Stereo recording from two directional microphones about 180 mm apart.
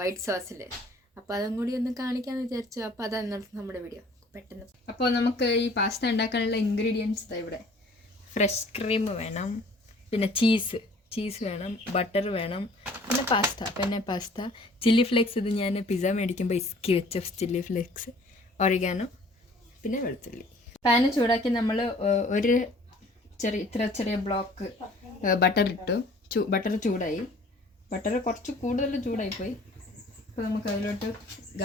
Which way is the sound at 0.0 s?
15° right (ahead or behind).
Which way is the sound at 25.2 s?
55° left (ahead or behind).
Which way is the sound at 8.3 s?
40° left (ahead or behind).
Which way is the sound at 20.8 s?
25° left (ahead or behind).